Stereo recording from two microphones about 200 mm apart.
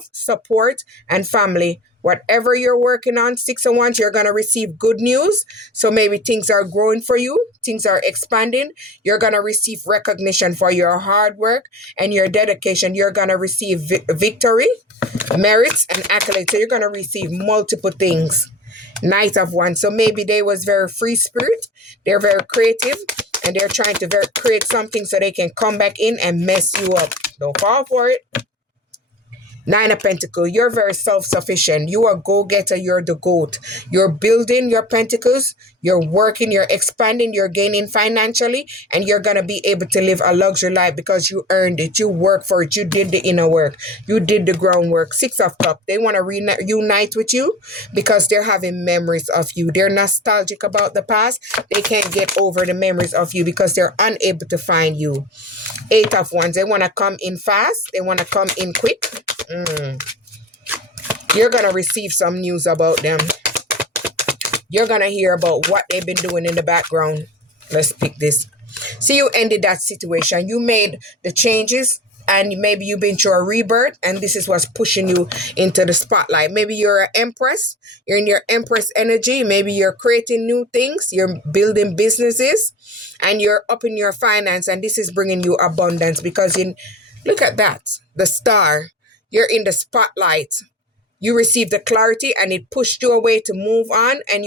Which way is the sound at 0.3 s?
55° right (ahead or behind).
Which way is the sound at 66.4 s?
35° right (ahead or behind).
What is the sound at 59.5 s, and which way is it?
Speech, 55° right (ahead or behind).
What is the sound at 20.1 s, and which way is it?
Speech, 90° right.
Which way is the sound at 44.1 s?
55° right (ahead or behind).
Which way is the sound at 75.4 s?
60° right (ahead or behind).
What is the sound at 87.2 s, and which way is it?
Speech, 55° right (ahead or behind).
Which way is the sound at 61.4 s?
55° right (ahead or behind).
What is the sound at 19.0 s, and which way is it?
Speech, 60° right (ahead or behind).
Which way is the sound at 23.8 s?
45° right (ahead or behind).